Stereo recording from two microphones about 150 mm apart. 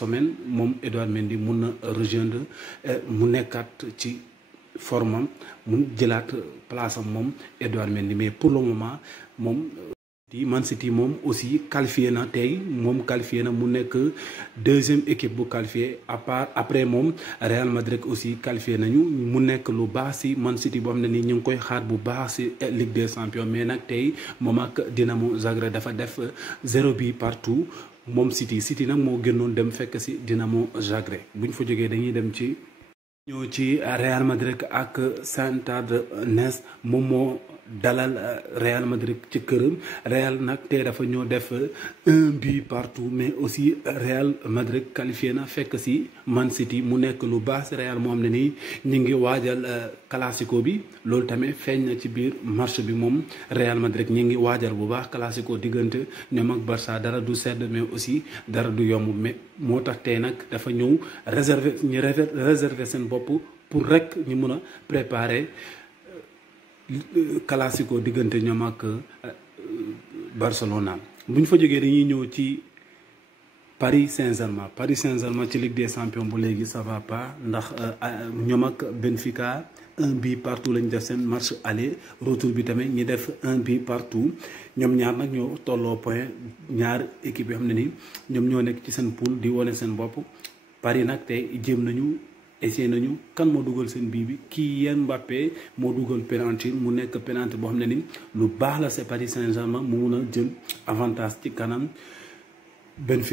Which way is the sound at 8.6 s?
15° right (ahead or behind).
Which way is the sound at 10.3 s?
15° right (ahead or behind).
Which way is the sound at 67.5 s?
15° right (ahead or behind).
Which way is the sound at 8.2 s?
25° right (ahead or behind).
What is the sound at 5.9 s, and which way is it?
Speech, 20° right (ahead or behind).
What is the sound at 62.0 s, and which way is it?
A man's voice, 10° right (ahead or behind).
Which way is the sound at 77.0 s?
Centre (ahead or behind).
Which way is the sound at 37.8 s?
20° right (ahead or behind).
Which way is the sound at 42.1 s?
10° right (ahead or behind).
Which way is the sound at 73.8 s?
15° right (ahead or behind).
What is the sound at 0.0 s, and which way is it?
A man's voice, 10° right (ahead or behind).